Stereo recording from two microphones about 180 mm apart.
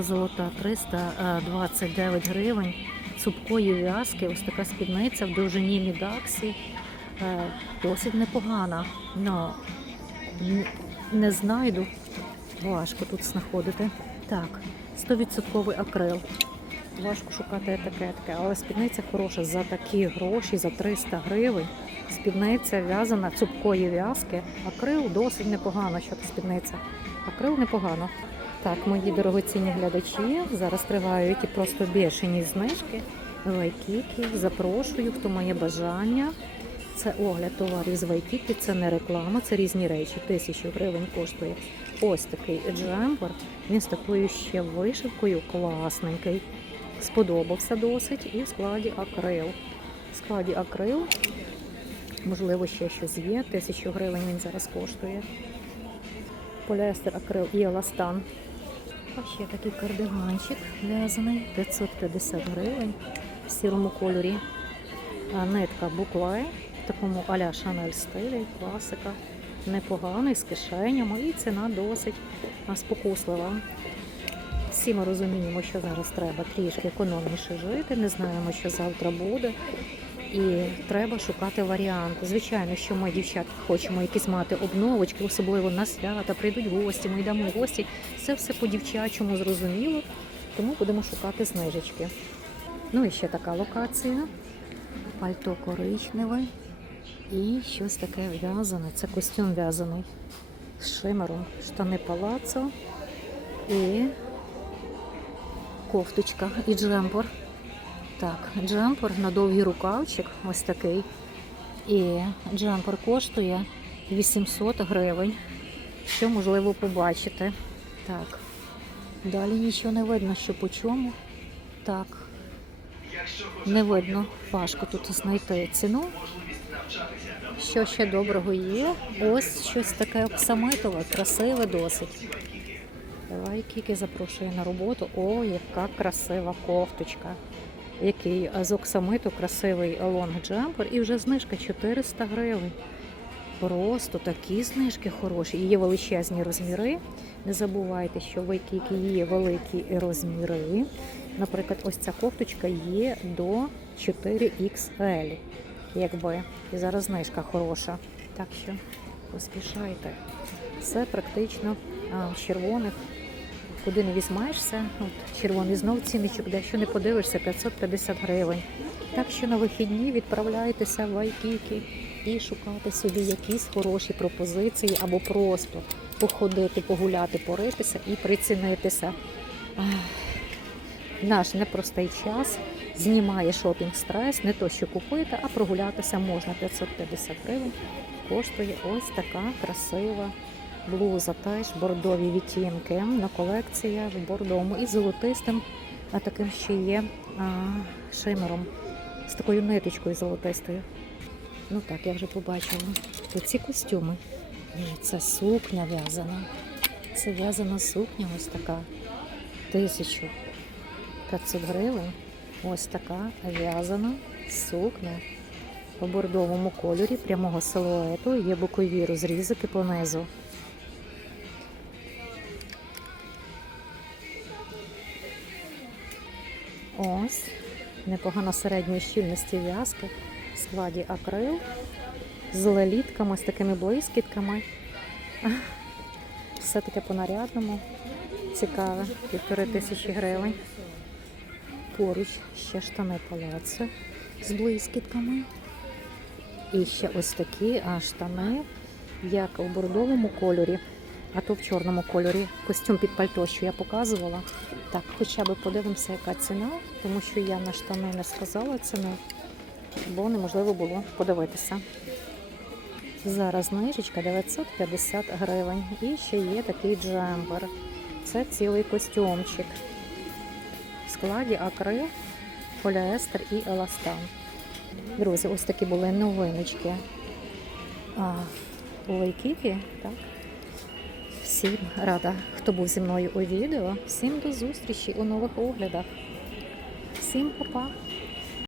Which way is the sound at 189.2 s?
5° right (ahead or behind).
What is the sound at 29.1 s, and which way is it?
Speech, 10° right (ahead or behind).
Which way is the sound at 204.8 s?
35° right (ahead or behind).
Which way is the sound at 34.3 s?
10° right (ahead or behind).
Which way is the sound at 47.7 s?
10° right (ahead or behind).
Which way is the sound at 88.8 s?
Centre (ahead or behind).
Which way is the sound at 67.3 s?
Centre (ahead or behind).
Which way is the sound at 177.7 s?
25° right (ahead or behind).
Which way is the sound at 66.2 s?
5° right (ahead or behind).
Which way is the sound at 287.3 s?
15° right (ahead or behind).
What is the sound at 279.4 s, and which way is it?
Speech, 15° right (ahead or behind).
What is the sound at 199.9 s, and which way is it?
A woman's voice, 10° right (ahead or behind).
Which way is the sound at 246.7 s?
20° right (ahead or behind).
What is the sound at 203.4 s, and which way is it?
Speech, 35° right (ahead or behind).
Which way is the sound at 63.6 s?
10° right (ahead or behind).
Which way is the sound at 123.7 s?
25° right (ahead or behind).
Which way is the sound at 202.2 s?
25° right (ahead or behind).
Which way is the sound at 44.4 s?
10° right (ahead or behind).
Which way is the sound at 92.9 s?
15° right (ahead or behind).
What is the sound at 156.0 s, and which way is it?
Speech, 10° right (ahead or behind).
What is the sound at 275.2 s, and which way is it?
Speech, 20° right (ahead or behind).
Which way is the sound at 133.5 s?
25° right (ahead or behind).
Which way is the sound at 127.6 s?
25° right (ahead or behind).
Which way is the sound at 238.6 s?
20° right (ahead or behind).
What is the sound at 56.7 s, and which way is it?
Speech, 10° right (ahead or behind).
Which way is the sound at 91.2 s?
20° right (ahead or behind).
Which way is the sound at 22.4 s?
10° right (ahead or behind).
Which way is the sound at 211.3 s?
20° right (ahead or behind).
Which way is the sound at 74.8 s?
5° right (ahead or behind).